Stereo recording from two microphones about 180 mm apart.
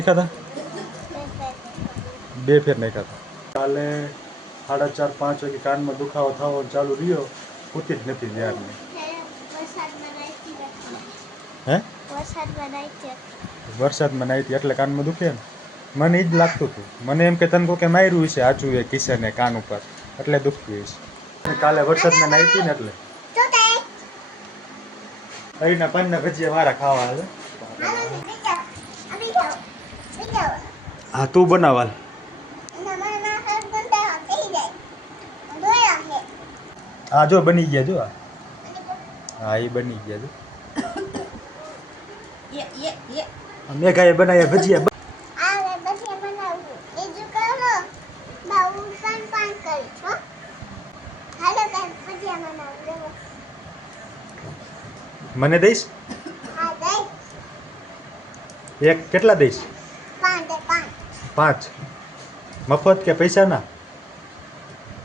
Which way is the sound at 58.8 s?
5° left (ahead or behind).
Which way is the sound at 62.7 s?
5° left (ahead or behind).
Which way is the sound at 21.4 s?
Centre (ahead or behind).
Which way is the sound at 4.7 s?
15° left (ahead or behind).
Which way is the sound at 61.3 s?
5° left (ahead or behind).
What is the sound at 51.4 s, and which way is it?
Babbling, centre (ahead or behind).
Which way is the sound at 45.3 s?
5° left (ahead or behind).